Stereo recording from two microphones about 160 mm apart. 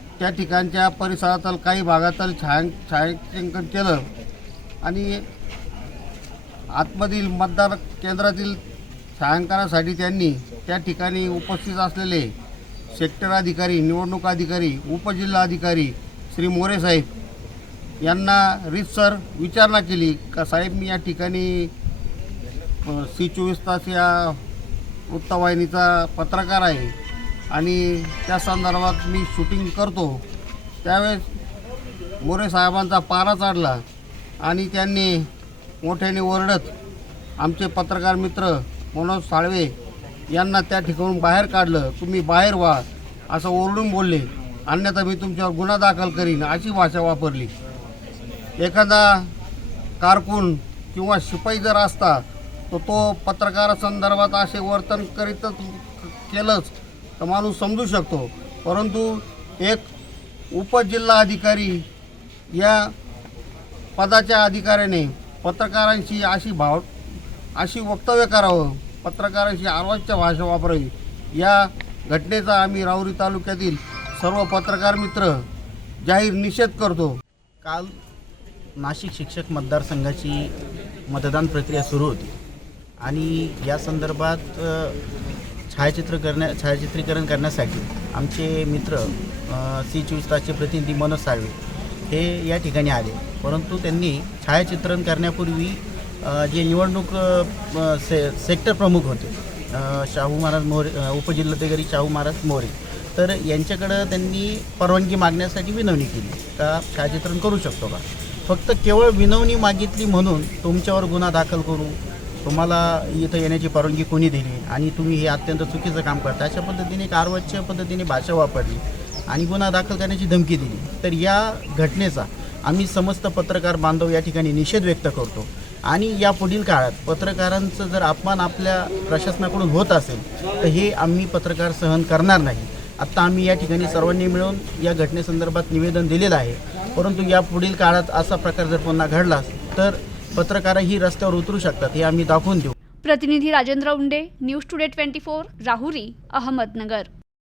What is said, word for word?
त्या ठिकाणच्या परिसरातील काही भागातील छान छायांकन केलं आणि आतमधील मतदार केंद्रातील छायांकनासाठी त्यांनी त्या ठिकाणी उपस्थित असलेले सेक्टर अधिकारी, निवडणूक अधिकारी, उपजिल्हा अधिकारी श्री मोरे साहेब यांना रीतसर विचारणा केली का साहेब मी या ठिकाणी सी चोवीस तास या वृत्तवाहिनीचा पत्रकार आहे आणि त्या संदर्भात मी शूटिंग करतो। त्यावेळेस मोरे साहेबांचा पारा चढला आणि त्यांनी मोठ्याने ओरडत आमचे पत्रकार मित्र मनोज साळवे यांना त्या ठिकाणून बाहेर काढलं, तुम्ही बाहेर व्हा असं ओरडून बोलले, अन्यथा मी तुमच्यावर गुन्हा दाखल करीन अशी भाषा वापरली। एखादा कारकून किंवा शिपाई जर असता तो तो पत्रकारासंदर्भात असे वर्तन करीतच केलंच तर माणूस समजू शकतो, परंतु एक उपजिल्हा अधिकारी या पदाच्या अधिकाऱ्याने पत्रकारांशी अशी भाव अशी वक्तव्य करावं, पत्रकारांशी आवाजच्या भाषा वापरावी, या घटनेचा आम्ही राहुरी तालुक्यातील सर्व पत्रकार मित्र जाहीर निषेध करतो। काल नाशिक शिक्षक मतदारसंघाची मतदान प्रक्रिया सुरू होती आणि या संदर्भात छायाचित्र करण्या छायाचित्रीकरण करण्यासाठी आमचे मित्र सी चोवीस तासचे प्रतिनिधी मनोज साळवे हे या ठिकाणी आले, परंतु त्यांनी छायाचित्रण करण्यापूर्वी जे निवडणूक से सेक्टर प्रमुख होते शाहू महाराज मोरे, उपजिल्हाधिकारी शाहू महाराज मोरे, तर यांच्याकडं त्यांनी परवानगी मागण्यासाठी विनवणी केली का छायाचित्रण करू शकतो का। फक्त केवळ विनवणी मागितली म्हणून तुमच्यावर गुन्हा दाखल करू, तुम्हाला इथं येण्याची परवानगी कोणी दिली आणि तुम्ही हे अत्यंत चुकीचं काम करता अशा पद्धतीने एक आरवच्या पद्धतीने भाषा वापरली आणि गुन्हा दाखल करण्याची धमकी दिली। तर या घटनेचा आम्ही समस्त पत्रकार बांधव या ठिकाणी निषेध व्यक्त करतो आणि या पुढील काळात पत्रकारांचं जर अपमान आपल्या प्रशासनाकडून होत असेल तर हे आम्ही पत्रकार सहन करणार नाही। आत्ता आम्ही या ठिकाणी सर्वांनी मिळून या घटनेसंदर्भात निवेदन दिलेलं आहे, परंतु या पुढील काळात असा प्रकार जर पुन्हा घडला तर पत्रकारही रस्त्यावर उतरू शकतात हे आम्ही दाखवून देऊ। प्रतिनिधी राजेंद्र उंडे, news today twenty four, Rahuri, Ahmednagar.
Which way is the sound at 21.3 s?
Centre (ahead or behind).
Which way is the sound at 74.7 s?
30° left (ahead or behind).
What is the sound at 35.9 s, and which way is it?
Speech, 30° left (ahead or behind).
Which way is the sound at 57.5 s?
25° left (ahead or behind).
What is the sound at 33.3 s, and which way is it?
Speech, 30° left (ahead or behind).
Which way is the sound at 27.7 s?
5° left (ahead or behind).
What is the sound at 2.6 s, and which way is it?
Speech, 5° left (ahead or behind).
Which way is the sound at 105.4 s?
5° right (ahead or behind).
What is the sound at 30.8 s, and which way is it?
Speech, 30° left (ahead or behind).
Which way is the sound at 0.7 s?
30° left (ahead or behind).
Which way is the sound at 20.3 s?
30° left (ahead or behind).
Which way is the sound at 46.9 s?
5° left (ahead or behind).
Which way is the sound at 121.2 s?
Centre (ahead or behind).